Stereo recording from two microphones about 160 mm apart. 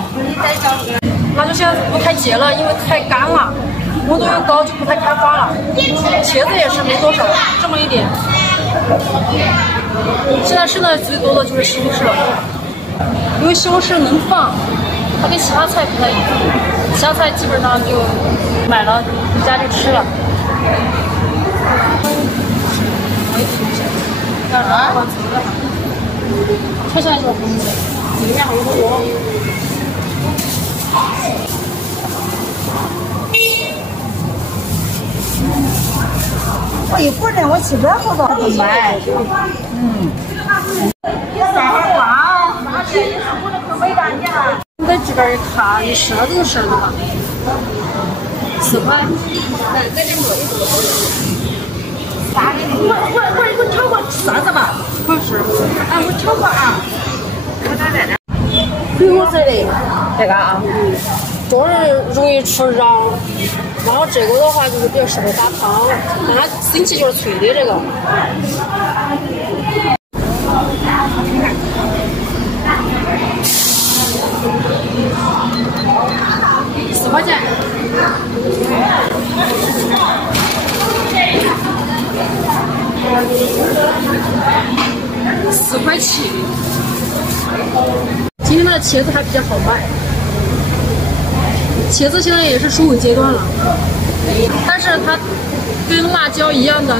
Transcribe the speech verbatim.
那就现在不开结了，因为太干了，温度又高，就不太开花了。茄子也是没多少，这么一点。现在剩的最多的就是西红柿了，因为西红柿能放，它跟其他菜不太一样，其他菜基本上就买了回家就吃了。干啥？切下来就红色，里面好多。我一会儿呢，我去不了好多都买。嗯。三花花，那这也是我的可没干呀。在这边看，你十二种事儿的嘛，四块。来，在这摸一摸。三个，我我我我挑过三十吧。不是，啊，我挑过啊。我在在这。绿红色的，这个啊，嗯，都是容易出瓤。然后这个的话就是比较适合打汤，但它生气就是脆的这个。四块钱。四块七。今天的茄子还比较好卖。茄子现在也是收尾阶段了，但是它跟辣椒一样的。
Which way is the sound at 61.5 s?
50° left (ahead or behind).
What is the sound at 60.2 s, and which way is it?
Speech, 10° left (ahead or behind).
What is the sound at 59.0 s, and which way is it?
A woman's voice, 15° right (ahead or behind).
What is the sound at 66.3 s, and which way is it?
Speech, 65° left (ahead or behind).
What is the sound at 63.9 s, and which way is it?
Speech, 55° left (ahead or behind).